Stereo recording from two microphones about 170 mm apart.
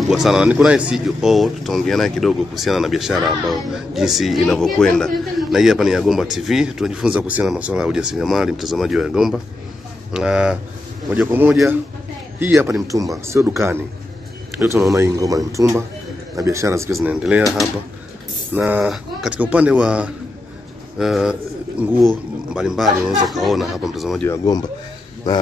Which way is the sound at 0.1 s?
Centre (ahead or behind).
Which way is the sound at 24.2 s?
20° left (ahead or behind).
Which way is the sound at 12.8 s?
20° right (ahead or behind).